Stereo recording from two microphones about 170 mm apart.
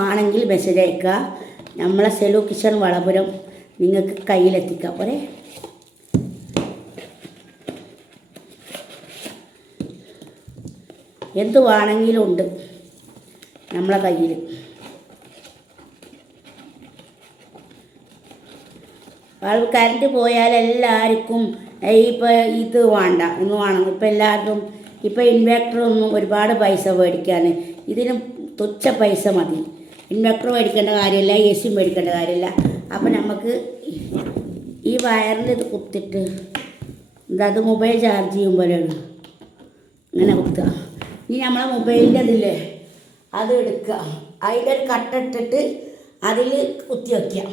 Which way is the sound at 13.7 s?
Centre (ahead or behind).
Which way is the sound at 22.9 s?
5° left (ahead or behind).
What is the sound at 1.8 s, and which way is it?
Speech, 10° left (ahead or behind).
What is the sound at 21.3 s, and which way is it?
A woman's voice, 10° left (ahead or behind).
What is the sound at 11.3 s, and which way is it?
Speech, 10° left (ahead or behind).